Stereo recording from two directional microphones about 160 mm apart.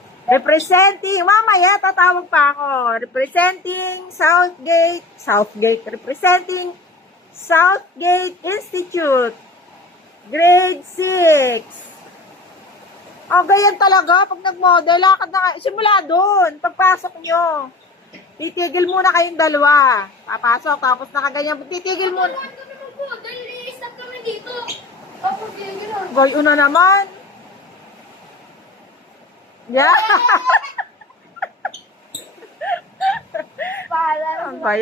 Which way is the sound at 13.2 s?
20° left (ahead or behind).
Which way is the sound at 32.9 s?
Centre (ahead or behind).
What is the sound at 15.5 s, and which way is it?
A woman's voice, 35° left (ahead or behind).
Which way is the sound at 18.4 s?
20° left (ahead or behind).